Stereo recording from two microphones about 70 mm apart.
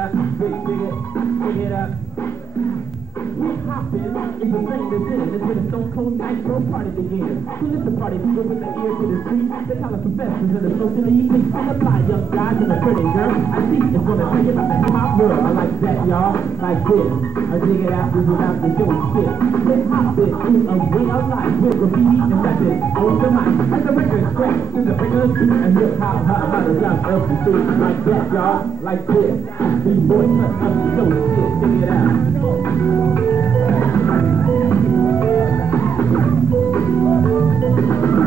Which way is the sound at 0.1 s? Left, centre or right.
Left.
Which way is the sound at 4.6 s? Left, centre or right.
Left.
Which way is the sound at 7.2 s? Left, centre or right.
Left.